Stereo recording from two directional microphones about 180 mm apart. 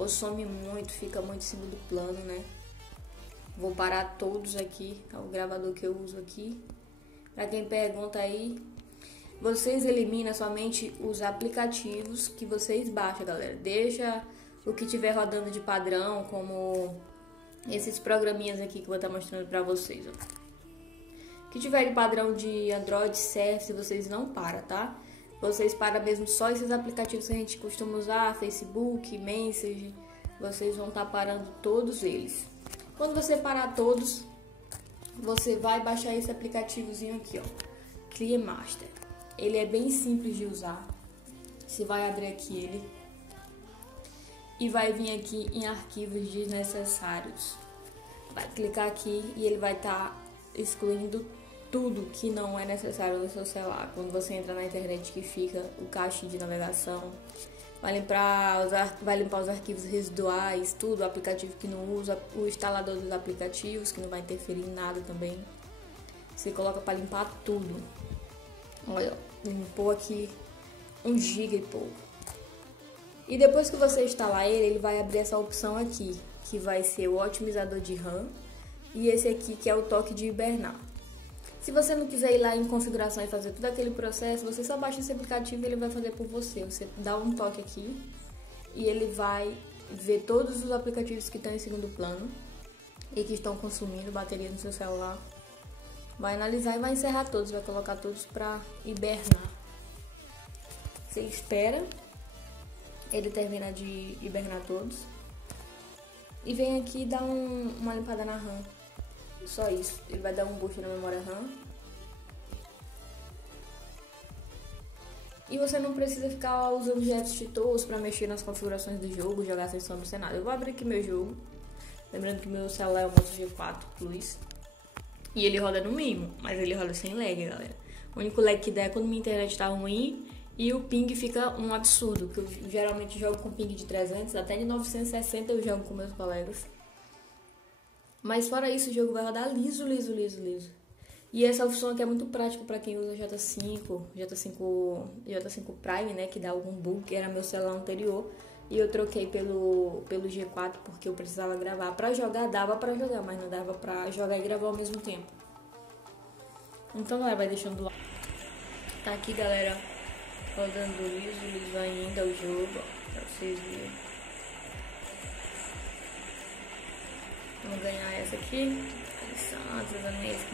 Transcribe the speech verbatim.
some muito, fica muito em cima do plano, né? Vou parar todos aqui, é o gravador que eu uso aqui. Pra quem pergunta aí, vocês eliminam somente os aplicativos que vocês baixam, galera. Deixa o que tiver rodando de padrão, como esses programinhas aqui que eu vou estar mostrando pra vocês, ó. Que tiver de padrão de Android, Surface, vocês não param, tá? Vocês param mesmo só esses aplicativos que a gente costuma usar, Facebook, Messenger, vocês vão estar parando todos eles. Quando você parar todos, você vai baixar esse aplicativozinho aqui, ó, ClearMaster. Ele é bem simples de usar. Você vai abrir aqui ele e vai vir aqui em arquivos desnecessários. Vai clicar aqui e ele vai estar excluindo tudo que não é necessário no seu celular. Quando você entra na internet, que fica o cache de navegação, vai limpar os, vai limpar os arquivos residuais, tudo, o aplicativo que não usa, o instalador dos aplicativos, que não vai interferir em nada também. Você coloca para limpar tudo. Olha, limpou aqui um giga e pouco. E depois que você instalar ele, ele vai abrir essa opção aqui, que vai ser o otimizador de RAM, e esse aqui que é o toque de hibernar. Se você não quiser ir lá em configuração e fazer todo aquele processo, você só baixa esse aplicativo e ele vai fazer por você. Você dá um toque aqui e ele vai ver todos os aplicativos que estão em segundo plano e que estão consumindo bateria no seu celular. Vai analisar e vai encerrar todos, vai colocar todos para hibernar. Você espera ele terminar de hibernar todos e vem aqui dar um, uma limpada na RAM. Só isso, ele vai dar um boost na memória RAM. E você não precisa ficar usando o G F S Tools para mexer nas configurações do jogo, jogar sem som no cenário. Eu vou abrir aqui meu jogo, lembrando que meu celular é o Moto G quatro Plus e ele roda no mínimo, mas ele roda sem lag, galera. O único lag que dá é quando minha internet tá ruim e o ping fica um absurdo, que eu geralmente jogo com ping de trezentos, até de novecentos e sessenta eu jogo com meus colegas. Mas fora isso, o jogo vai rodar liso, liso, liso, liso. E essa opção aqui é muito prática para quem usa J cinco, J cinco, J cinco Prime, né? Que dá algum bug, que era meu celular anterior. E eu troquei pelo, pelo G quatro porque eu precisava gravar. Para jogar, dava para jogar, mas não dava para jogar e gravar ao mesmo tempo. Então, galera, vai deixando lá. Tá aqui, galera, rodando liso, liso ainda o jogo, ó, pra vocês verem. Vamos ganhar essa aqui. Alessandra,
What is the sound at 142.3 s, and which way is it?
A woman's voice, 30° left (ahead or behind).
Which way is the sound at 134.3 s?
40° left (ahead or behind).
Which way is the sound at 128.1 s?
10° left (ahead or behind).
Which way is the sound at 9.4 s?
20° left (ahead or behind).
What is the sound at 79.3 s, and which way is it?
A woman's voice, 15° left (ahead or behind).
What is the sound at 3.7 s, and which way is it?
A woman's voice, 15° left (ahead or behind).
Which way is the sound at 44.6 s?
20° left (ahead or behind).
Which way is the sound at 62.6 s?
20° left (ahead or behind).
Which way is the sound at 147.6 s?
15° left (ahead or behind).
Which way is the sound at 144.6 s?
15° left (ahead or behind).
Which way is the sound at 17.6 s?
15° left (ahead or behind).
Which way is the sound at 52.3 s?
25° left (ahead or behind).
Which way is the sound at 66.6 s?
30° left (ahead or behind).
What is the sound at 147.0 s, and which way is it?
A woman's voice, 35° left (ahead or behind).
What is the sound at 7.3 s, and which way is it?
A woman's voice, 20° left (ahead or behind).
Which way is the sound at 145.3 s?
Centre (ahead or behind).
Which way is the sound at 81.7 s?
20° left (ahead or behind).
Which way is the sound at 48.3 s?
25° left (ahead or behind).